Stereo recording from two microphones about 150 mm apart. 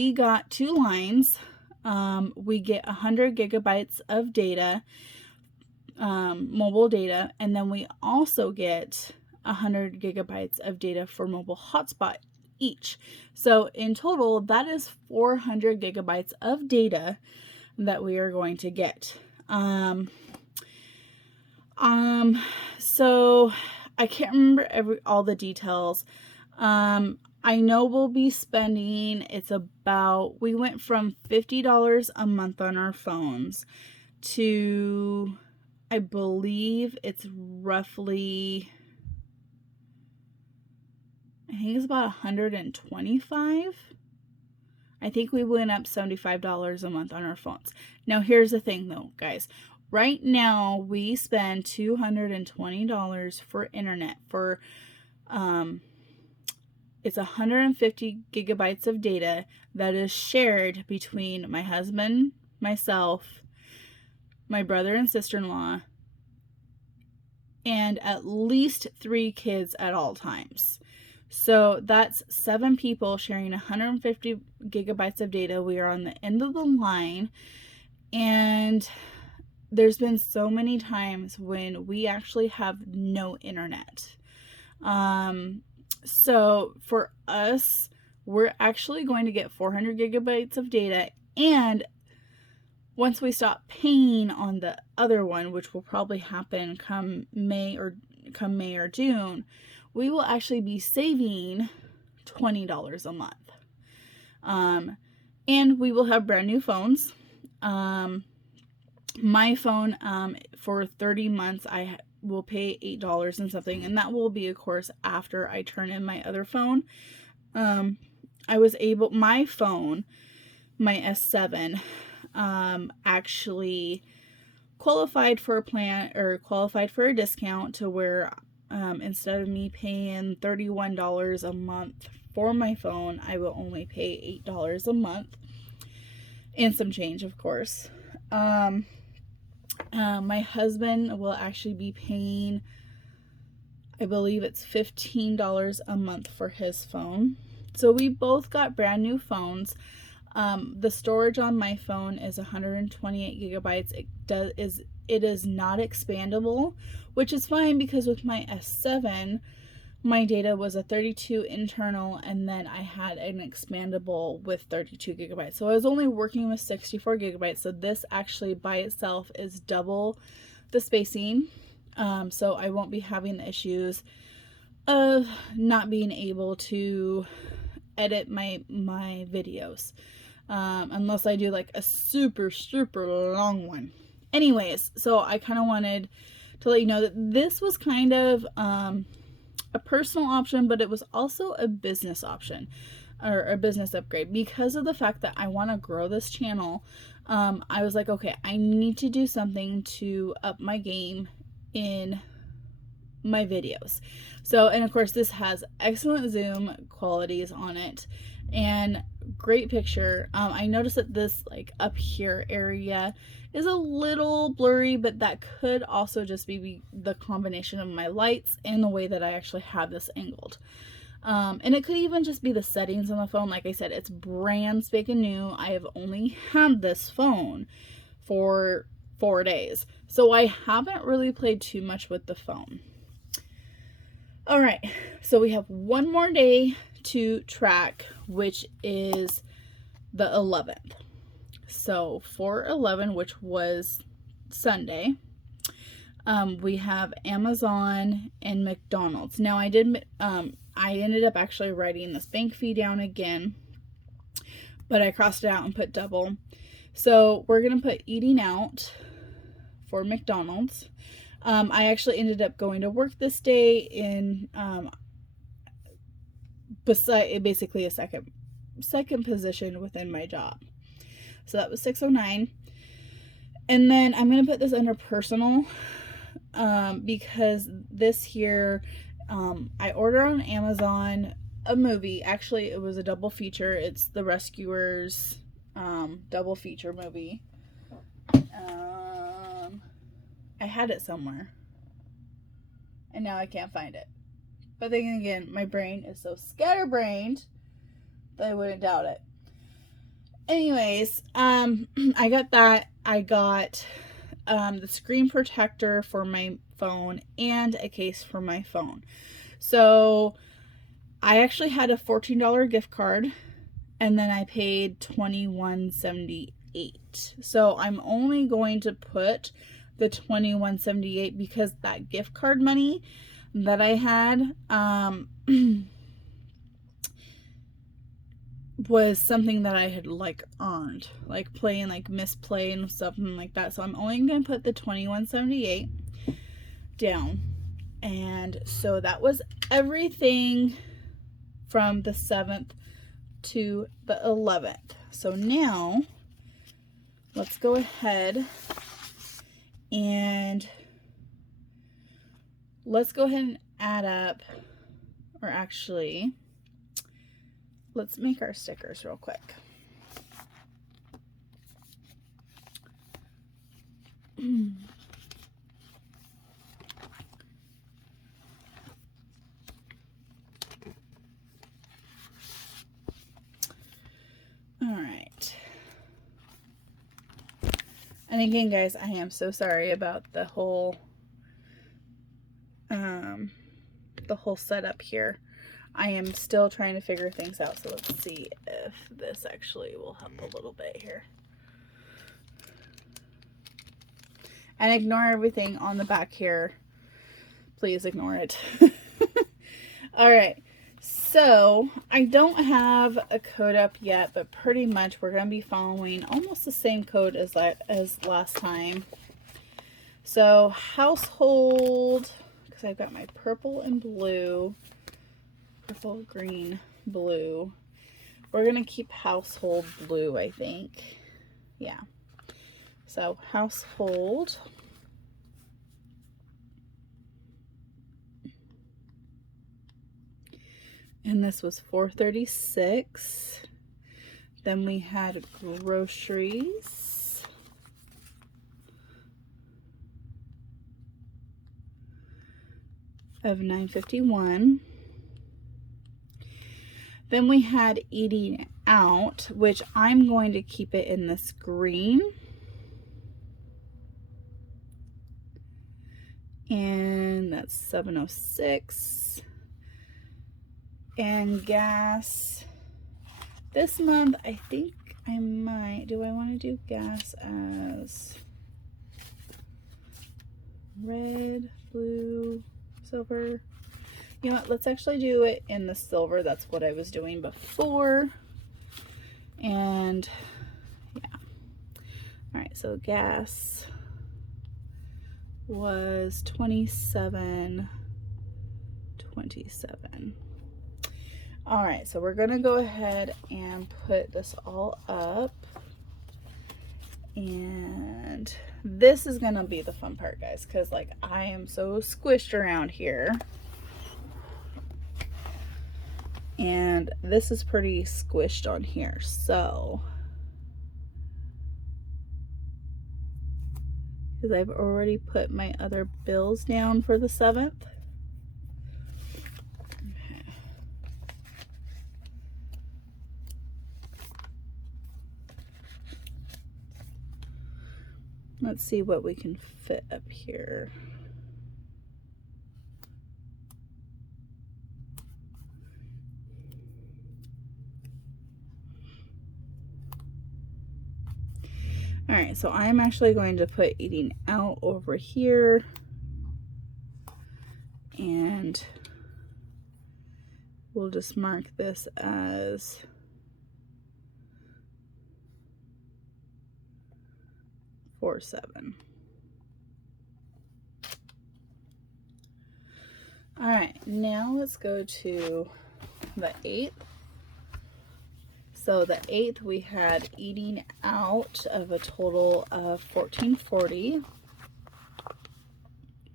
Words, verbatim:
we got two lines. Um, we get one hundred gigabytes of data, um, mobile data, and then we also get one hundred gigabytes of data for mobile hotspot each. So in total, that is four hundred gigabytes of data that we are going to get. Um, um, so I can't remember every all the details. Um, I know we'll be spending, it's about, we went from fifty dollars a month on our phones to, I believe it's roughly, I think it's about one hundred twenty-five. I think we went up seventy-five dollars a month on our phones. Now here's the thing though, guys. Right now we spend two hundred twenty dollars for internet for, um, it's one hundred fifty gigabytes of data that is shared between my husband, myself, my brother and sister-in-law, and at least three kids at all times. So that's seven people sharing one hundred fifty gigabytes of data. We are on the end of the line, and there's been so many times when we actually have no internet. Um, so for us, we're actually going to get four hundred gigabytes of data, and once we stop paying on the other one, which will probably happen come May or come May or June, we will actually be saving twenty dollars a month. Um, and we will have brand new phones. Um, my phone, um, for thirty months, I will pay eight dollars and something, and that will be, of course, after I turn in my other phone. Um, I was able, my phone, my S seven, um, actually qualified for a plan, or qualified for a discount to where Um, instead of me paying thirty-one dollars a month for my phone, I will only pay eight dollars a month and some change, of course. Um, uh, my husband will actually be paying, I believe it's fifteen dollars a month for his phone. So we both got brand new phones. Um, the storage on my phone is one hundred twenty-eight gigabytes. It does is it is not expandable, which is fine because with my S seven, my data was a thirty-two internal, and then I had an expandable with thirty-two gigabytes. So I was only working with sixty-four gigabytes. So this actually by itself is double the spacing. Um, so I won't be having the issues of not being able to edit my my videos, um, unless I do like a super super long one. Anyways, so I kind of wanted to let you know that this was kind of um, a personal option, but it was also a business option, or a business upgrade, because of the fact that I want to grow this channel. Um, I was like, okay, I need to do something to up my game in my videos. So, and of course this has excellent zoom qualities on it and great picture. um, I noticed that this like up here area is a little blurry, but that could also just be the combination of my lights and the way that I actually have this angled. Um, and it could even just be the settings on the phone. Like I said, it's brand spanking new. I have only had this phone for four days, so I haven't really played too much with the phone. All right, so we have one more day to track, which is the eleventh. So for eleven, which was Sunday, um, we have Amazon and McDonald's. Now I did, um, I ended up actually writing this bank fee down again, but I crossed it out and put double. So we're going to put eating out for McDonald's. Um, I actually ended up going to work this day in, um, beside basically a second, second position within my job. So that was six oh nine. And then I'm going to put this under personal, um, because this here, um, I ordered on Amazon a movie. Actually, it was a double feature. It's The Rescuers, um, double feature movie. Um, I had it somewhere, and now I can't find it. But then again, my brain is so scatterbrained But I wouldn't doubt it. Anyways, um, I got that. I got um, the screen protector for my phone and a case for my phone. So I actually had a fourteen dollar gift card, and then I paid twenty-one seventy-eight. So I'm only going to put the twenty-one seventy-eight because that gift card money that I had um, was something that I had like earned, like playing like misplay and something like that. So I'm only going to put the twenty-one seventy-eight down. And so that was everything from the seventh to the eleventh. So now let's go ahead and let's go ahead and add up, or actually let's make our stickers real quick. All right. And again, guys, I am so sorry about the whole um the whole setup here. I am still trying to figure things out, so let's see if this actually will help a little bit here. And ignore everything on the back here. Please ignore it. All right. So I don't have a code up yet, but pretty much we're going to be following almost the same code as, as last time. So household, because I've got my purple and blue, purple, green, blue. We're going to keep household blue, I think. Yeah. So household. And this was four thirty-six. Then we had groceries. Of nine fifty-one. Then we had eating out, which I'm going to keep it in this green. And that's seven oh six. And gas this month, I think I might, do I want to do gas as red, blue, silver? You know what, let's actually do it in the silver. That's what I was doing before. And yeah. All right, so gas was twenty-seven twenty-seven. All right, so we're gonna go ahead and put this all up, and this is gonna be the fun part, guys, because like I am so squished around here, and this is pretty squished on here. So because I've already put my other bills down for the seventh. Let's see what we can fit up here. All right, so I'm actually going to put eating out over here, and we'll just mark this as four seven. All right, now let's go to the eighth. So the eighth, we had eating out of a total of fourteen forty.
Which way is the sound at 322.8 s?
35° right (ahead or behind).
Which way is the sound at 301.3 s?
40° right (ahead or behind).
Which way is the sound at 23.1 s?
45° right (ahead or behind).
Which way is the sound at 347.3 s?
35° right (ahead or behind).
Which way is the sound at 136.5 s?
45° right (ahead or behind).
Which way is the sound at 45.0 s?
45° right (ahead or behind).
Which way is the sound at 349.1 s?
20° right (ahead or behind).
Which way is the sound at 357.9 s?
35° right (ahead or behind).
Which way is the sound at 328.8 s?
40° right (ahead or behind).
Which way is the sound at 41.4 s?
45° right (ahead or behind).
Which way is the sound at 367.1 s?
25° right (ahead or behind).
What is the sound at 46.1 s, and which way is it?
Speech, 45° right (ahead or behind).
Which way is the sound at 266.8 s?
40° right (ahead or behind).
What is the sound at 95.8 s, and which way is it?
Speech, 35° right (ahead or behind).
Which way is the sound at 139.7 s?
45° right (ahead or behind).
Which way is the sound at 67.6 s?
45° right (ahead or behind).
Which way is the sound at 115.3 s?
45° right (ahead or behind).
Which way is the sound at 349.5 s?
35° right (ahead or behind).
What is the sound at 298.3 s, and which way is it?
Speech, 75° right (ahead or behind).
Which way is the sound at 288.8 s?
80° right.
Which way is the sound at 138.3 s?
40° right (ahead or behind).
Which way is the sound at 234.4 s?
60° right (ahead or behind).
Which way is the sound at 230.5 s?
40° right (ahead or behind).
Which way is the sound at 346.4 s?
30° right (ahead or behind).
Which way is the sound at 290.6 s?
60° right (ahead or behind).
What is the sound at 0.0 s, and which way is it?
Speech, 55° right (ahead or behind).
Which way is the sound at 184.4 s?
40° right (ahead or behind).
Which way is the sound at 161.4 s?
45° right (ahead or behind).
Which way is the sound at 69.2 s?
45° right (ahead or behind).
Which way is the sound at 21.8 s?
40° right (ahead or behind).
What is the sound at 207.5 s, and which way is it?
A woman's voice, 45° right (ahead or behind).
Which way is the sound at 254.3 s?
50° right (ahead or behind).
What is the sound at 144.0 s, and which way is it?
Speech, 50° right (ahead or behind).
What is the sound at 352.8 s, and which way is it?
Speech, 40° right (ahead or behind).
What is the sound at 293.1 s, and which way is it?
A woman's voice, 85° right.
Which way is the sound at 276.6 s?
40° right (ahead or behind).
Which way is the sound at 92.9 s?
45° right (ahead or behind).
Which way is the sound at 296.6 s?
75° right (ahead or behind).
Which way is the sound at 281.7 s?
65° right (ahead or behind).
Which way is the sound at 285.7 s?
60° right (ahead or behind).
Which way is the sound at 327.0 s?
35° right (ahead or behind).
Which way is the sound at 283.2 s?
40° right (ahead or behind).